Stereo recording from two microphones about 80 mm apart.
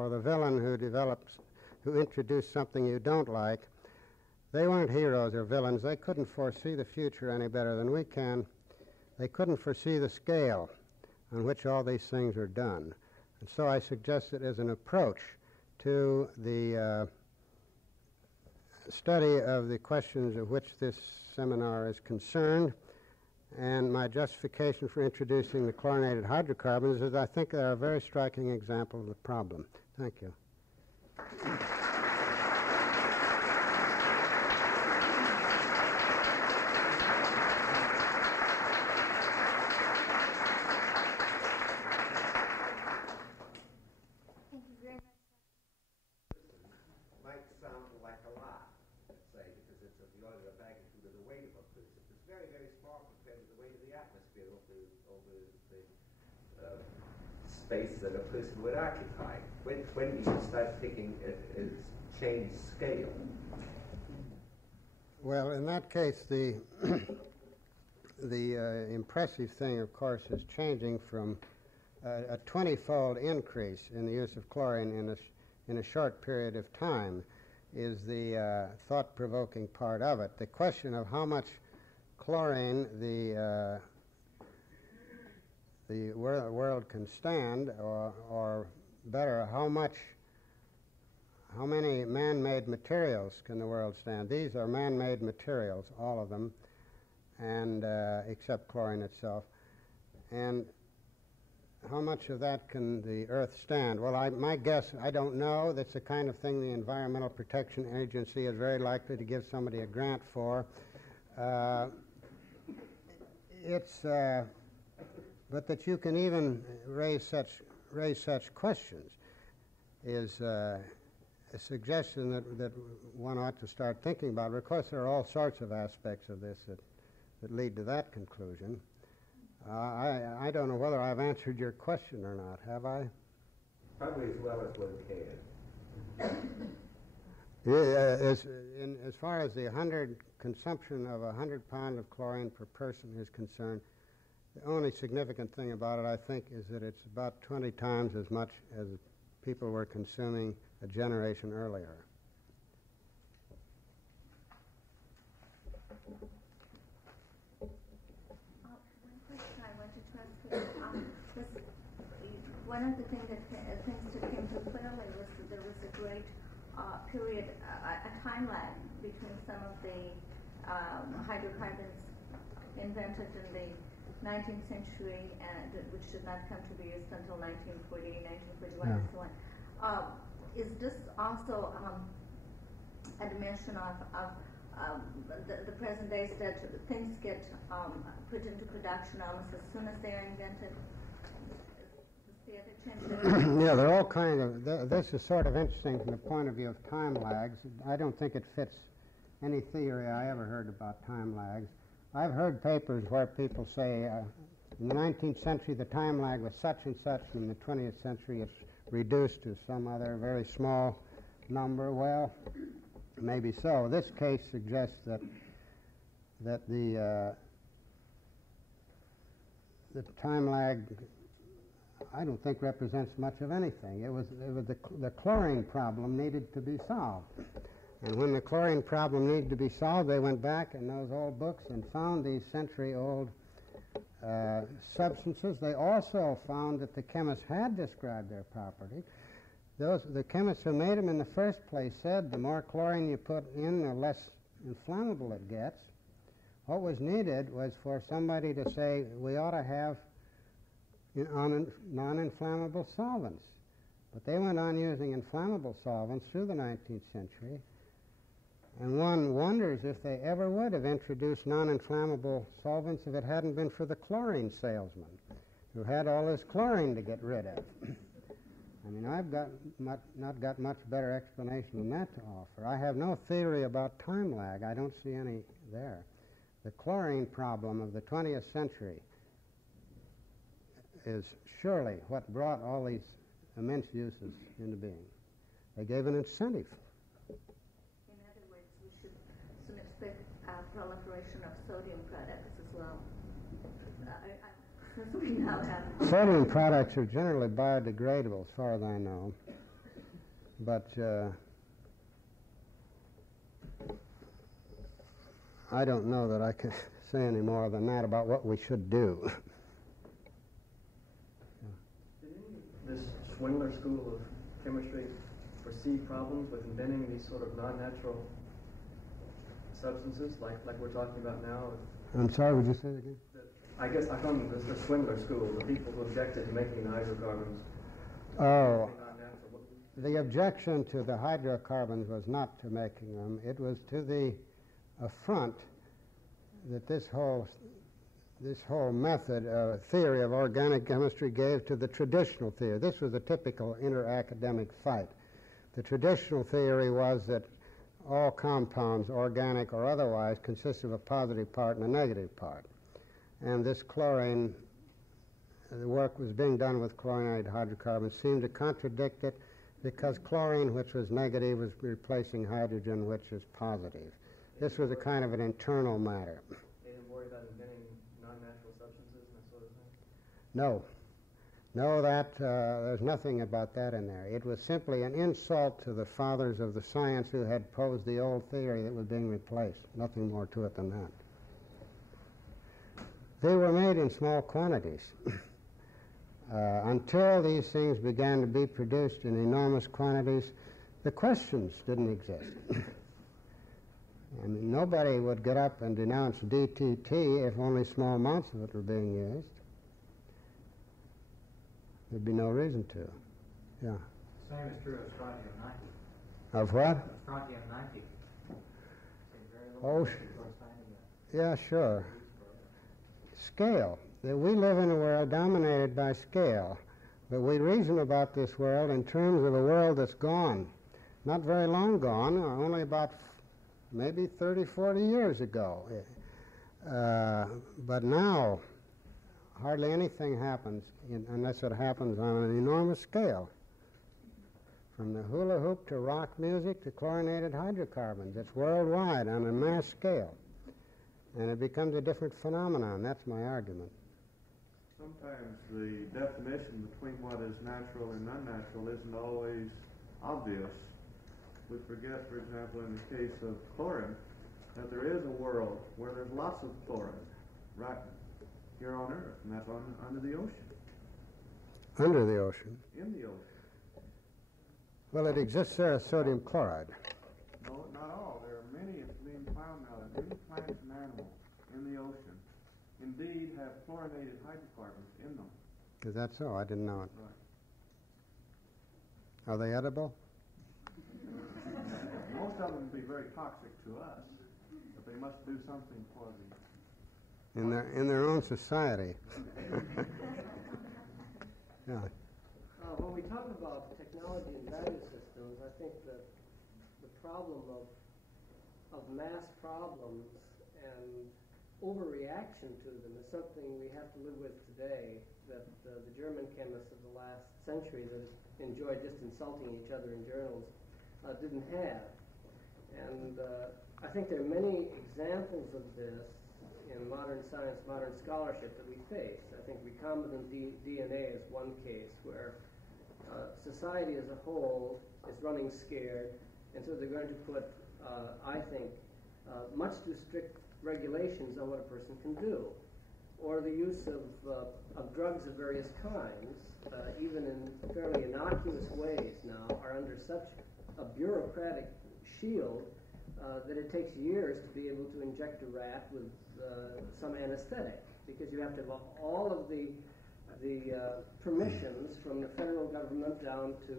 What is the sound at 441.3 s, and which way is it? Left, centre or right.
A man's voice, left.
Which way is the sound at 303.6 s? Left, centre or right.
Left.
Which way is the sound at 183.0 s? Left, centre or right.
Left.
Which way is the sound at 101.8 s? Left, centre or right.
Left.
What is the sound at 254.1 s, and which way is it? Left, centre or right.
Speech, left.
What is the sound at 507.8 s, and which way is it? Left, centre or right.
A man's voice, left.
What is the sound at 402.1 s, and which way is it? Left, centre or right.
Speech, left.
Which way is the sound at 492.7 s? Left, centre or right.
Left.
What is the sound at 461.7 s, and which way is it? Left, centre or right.
Speech, left.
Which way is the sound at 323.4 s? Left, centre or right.
Left.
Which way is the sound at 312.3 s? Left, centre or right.
Left.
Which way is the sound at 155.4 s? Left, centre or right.
Left.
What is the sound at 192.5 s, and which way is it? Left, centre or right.
A woman's voice, left.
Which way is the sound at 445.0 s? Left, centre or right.
Left.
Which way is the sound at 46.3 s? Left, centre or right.
Left.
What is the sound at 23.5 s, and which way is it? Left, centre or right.
Speech, left.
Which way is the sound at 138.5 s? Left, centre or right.
Left.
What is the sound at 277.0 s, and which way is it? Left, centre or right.
A man's voice, left.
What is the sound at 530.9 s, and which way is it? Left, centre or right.
A man's voice, left.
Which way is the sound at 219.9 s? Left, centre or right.
Left.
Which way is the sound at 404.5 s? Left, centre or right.
Left.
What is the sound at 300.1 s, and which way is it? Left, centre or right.
Speech, left.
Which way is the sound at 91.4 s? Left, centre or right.
Left.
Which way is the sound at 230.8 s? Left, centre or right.
Left.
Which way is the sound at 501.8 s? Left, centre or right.
Left.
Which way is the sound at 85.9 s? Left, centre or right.
Left.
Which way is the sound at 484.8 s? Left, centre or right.
Left.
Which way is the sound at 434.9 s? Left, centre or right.
Left.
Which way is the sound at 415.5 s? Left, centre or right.
Left.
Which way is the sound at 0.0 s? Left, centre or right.
Left.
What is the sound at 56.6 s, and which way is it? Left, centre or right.
A man's voice, left.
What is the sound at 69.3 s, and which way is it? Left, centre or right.
Speech, left.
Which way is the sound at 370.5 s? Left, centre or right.
Left.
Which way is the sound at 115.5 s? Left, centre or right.
Left.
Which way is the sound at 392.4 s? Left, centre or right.
Left.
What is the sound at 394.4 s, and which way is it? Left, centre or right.
Speech, left.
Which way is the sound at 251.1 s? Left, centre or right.
Left.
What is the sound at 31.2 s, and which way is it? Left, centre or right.
Applause, left.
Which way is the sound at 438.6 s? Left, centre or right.
Left.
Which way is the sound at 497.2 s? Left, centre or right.
Left.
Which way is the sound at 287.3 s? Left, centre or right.
Left.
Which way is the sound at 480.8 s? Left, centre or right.
Left.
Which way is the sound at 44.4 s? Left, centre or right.
Left.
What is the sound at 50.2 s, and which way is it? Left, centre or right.
A man's voice, left.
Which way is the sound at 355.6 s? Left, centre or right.
Left.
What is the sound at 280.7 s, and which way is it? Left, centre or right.
A man's voice, left.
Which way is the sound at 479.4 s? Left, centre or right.
Left.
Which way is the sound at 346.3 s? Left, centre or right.
Left.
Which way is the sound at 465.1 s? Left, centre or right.
Left.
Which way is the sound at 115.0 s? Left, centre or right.
Left.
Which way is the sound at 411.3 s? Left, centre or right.
Left.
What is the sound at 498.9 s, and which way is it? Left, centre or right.
Speech, left.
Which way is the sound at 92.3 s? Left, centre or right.
Left.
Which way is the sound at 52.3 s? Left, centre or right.
Left.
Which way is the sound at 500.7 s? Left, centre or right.
Left.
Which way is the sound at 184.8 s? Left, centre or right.
Left.